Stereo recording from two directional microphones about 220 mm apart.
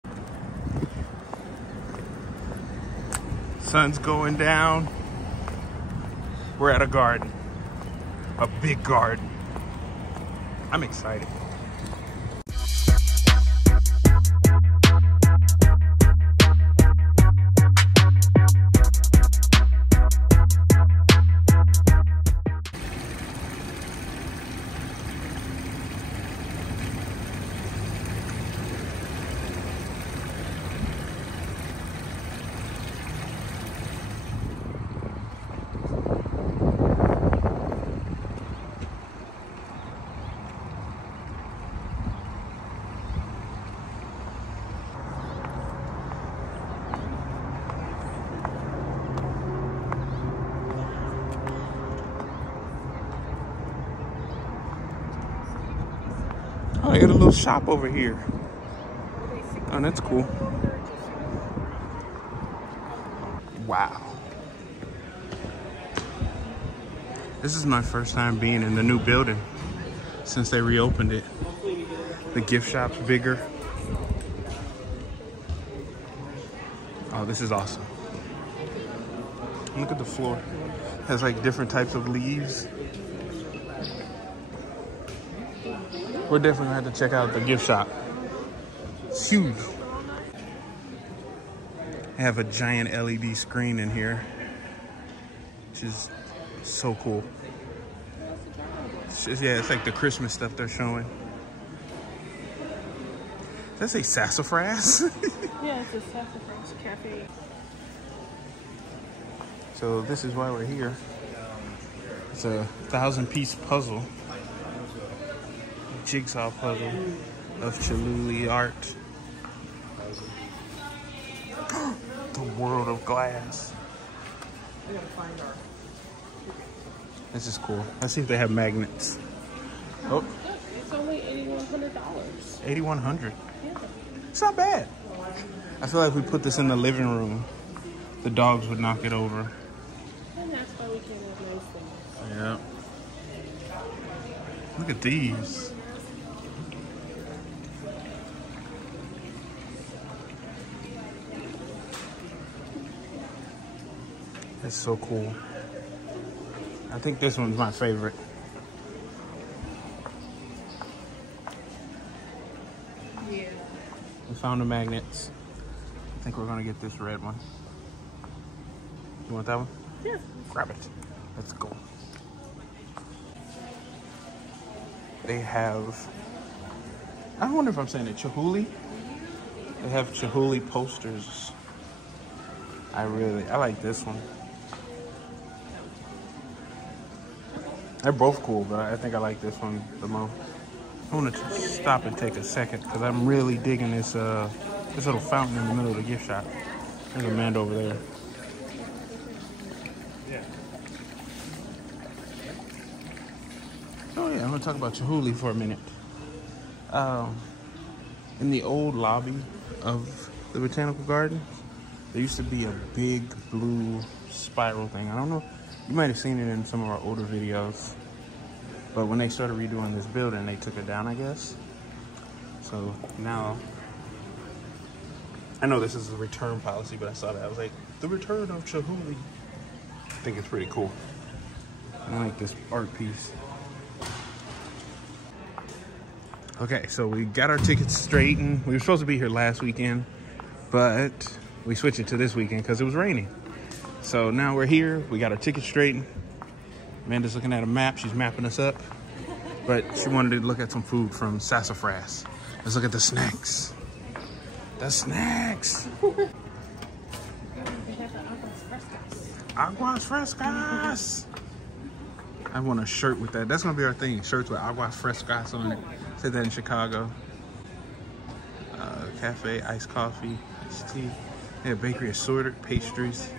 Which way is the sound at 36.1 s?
5° left (ahead or behind).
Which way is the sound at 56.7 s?
25° left (ahead or behind).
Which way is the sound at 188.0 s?
5° left (ahead or behind).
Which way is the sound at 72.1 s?
10° left (ahead or behind).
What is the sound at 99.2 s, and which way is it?
Speech, 10° left (ahead or behind).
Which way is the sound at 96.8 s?
10° left (ahead or behind).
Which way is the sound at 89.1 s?
15° left (ahead or behind).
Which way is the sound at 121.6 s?
15° left (ahead or behind).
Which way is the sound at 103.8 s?
10° left (ahead or behind).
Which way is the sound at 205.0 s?
20° left (ahead or behind).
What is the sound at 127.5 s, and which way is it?
Speech, 10° left (ahead or behind).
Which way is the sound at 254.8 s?
15° left (ahead or behind).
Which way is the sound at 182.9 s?
5° left (ahead or behind).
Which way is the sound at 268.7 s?
5° left (ahead or behind).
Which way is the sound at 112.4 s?
10° left (ahead or behind).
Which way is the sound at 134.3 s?
10° left (ahead or behind).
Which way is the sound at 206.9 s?
15° left (ahead or behind).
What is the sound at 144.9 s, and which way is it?
A man's voice, 5° left (ahead or behind).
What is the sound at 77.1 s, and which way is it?
Speech, 10° left (ahead or behind).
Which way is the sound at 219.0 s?
15° left (ahead or behind).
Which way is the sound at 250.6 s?
10° left (ahead or behind).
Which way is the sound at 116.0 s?
10° left (ahead or behind).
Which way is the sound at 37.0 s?
Centre (ahead or behind).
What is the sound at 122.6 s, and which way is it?
Speech, 10° left (ahead or behind).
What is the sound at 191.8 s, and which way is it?
Speech, 5° left (ahead or behind).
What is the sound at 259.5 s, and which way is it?
Speech, 5° left (ahead or behind).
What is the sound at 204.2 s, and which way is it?
Speech, 25° left (ahead or behind).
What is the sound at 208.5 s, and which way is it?
Speech, 20° left (ahead or behind).